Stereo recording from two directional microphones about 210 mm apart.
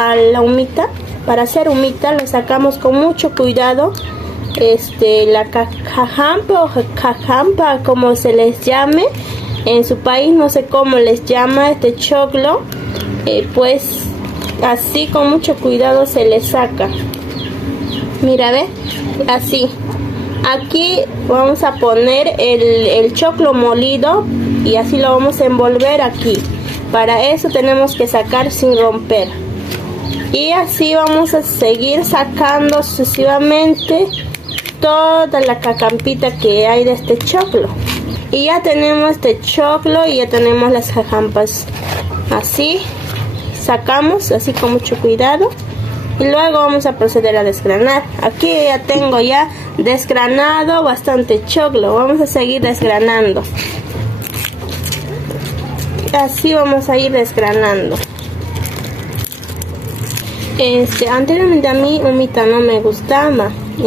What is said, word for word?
A la humita, para hacer humita le sacamos con mucho cuidado este la cajampa o cajampa, como se les llame en su país, no sé cómo les llama este choclo, eh, pues así con mucho cuidado se le saca. Mira, ve, así. Aquí vamos a poner el, el choclo molido y así lo vamos a envolver aquí. Para eso tenemos que sacar sin romper. Y así vamos a seguir sacando sucesivamente toda la cacampita que hay de este choclo. Y ya tenemos este choclo y ya tenemos las jajampas. Así sacamos, así con mucho cuidado. Y luego vamos a proceder a desgranar. Aquí ya tengo ya desgranado bastante choclo. Vamos a seguir desgranando. Así vamos a ir desgranando. Este, anteriormente a mí humita no me gustaba.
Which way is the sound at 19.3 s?
20° right (ahead or behind).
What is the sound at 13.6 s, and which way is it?
A woman's voice, centre (ahead or behind).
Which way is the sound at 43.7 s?
5° left (ahead or behind).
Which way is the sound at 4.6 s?
20° right (ahead or behind).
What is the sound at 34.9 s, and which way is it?
Speech, 5° left (ahead or behind).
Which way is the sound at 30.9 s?
5° left (ahead or behind).